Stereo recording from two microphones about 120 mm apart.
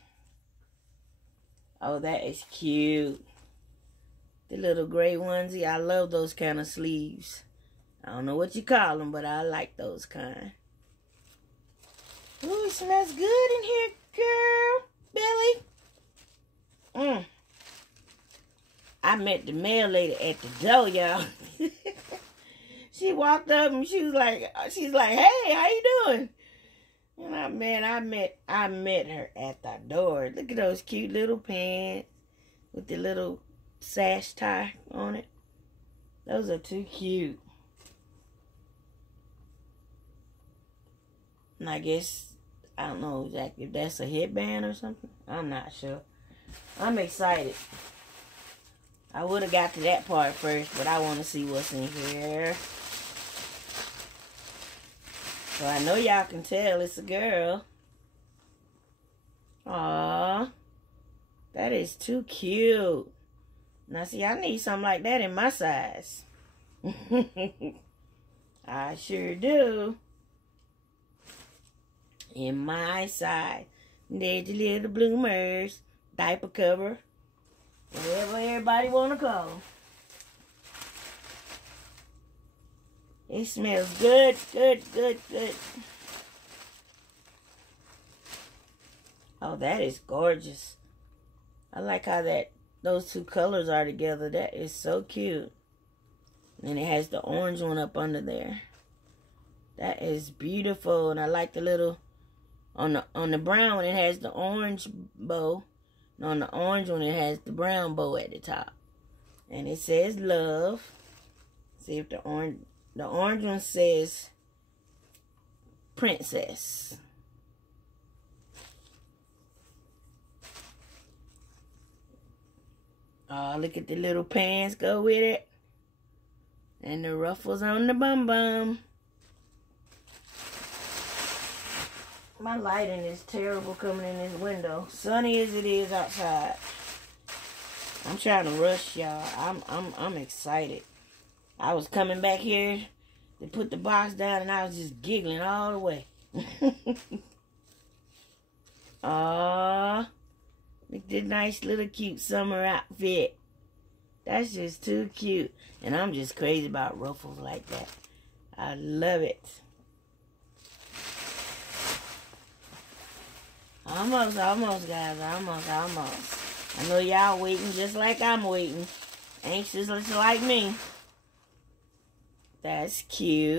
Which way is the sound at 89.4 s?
45° right (ahead or behind).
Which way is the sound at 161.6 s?
25° right (ahead or behind).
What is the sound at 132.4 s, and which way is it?
Speech, 30° right (ahead or behind).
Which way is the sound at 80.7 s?
10° right (ahead or behind).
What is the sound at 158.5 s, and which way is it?
Speech, 45° right (ahead or behind).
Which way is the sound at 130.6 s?
25° right (ahead or behind).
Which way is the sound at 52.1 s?
30° right (ahead or behind).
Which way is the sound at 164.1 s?
45° right (ahead or behind).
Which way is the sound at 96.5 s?
45° right (ahead or behind).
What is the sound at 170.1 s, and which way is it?
Speech, 25° right (ahead or behind).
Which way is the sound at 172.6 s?
45° right (ahead or behind).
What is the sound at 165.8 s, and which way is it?
Speech, 20° right (ahead or behind).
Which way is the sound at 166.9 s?
40° right (ahead or behind).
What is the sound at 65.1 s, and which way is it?
Speech, 40° right (ahead or behind).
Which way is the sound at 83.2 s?
45° right (ahead or behind).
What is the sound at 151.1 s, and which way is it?
Speech, 40° right (ahead or behind).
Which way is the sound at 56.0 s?
50° right (ahead or behind).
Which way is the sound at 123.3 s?
50° right (ahead or behind).